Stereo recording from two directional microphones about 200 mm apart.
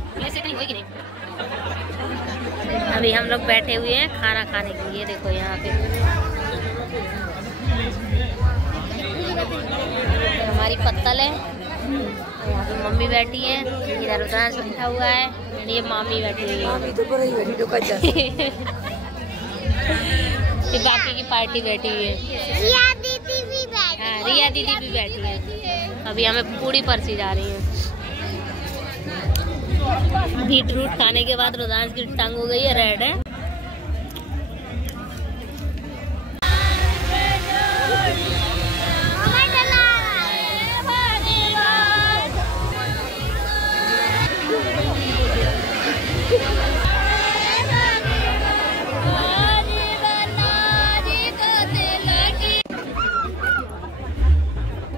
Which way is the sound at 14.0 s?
15° left (ahead or behind).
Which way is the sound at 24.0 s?
45° left (ahead or behind).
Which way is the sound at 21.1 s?
35° left (ahead or behind).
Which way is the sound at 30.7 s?
35° left (ahead or behind).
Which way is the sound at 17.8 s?
30° left (ahead or behind).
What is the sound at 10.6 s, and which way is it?
A woman's voice, 20° right (ahead or behind).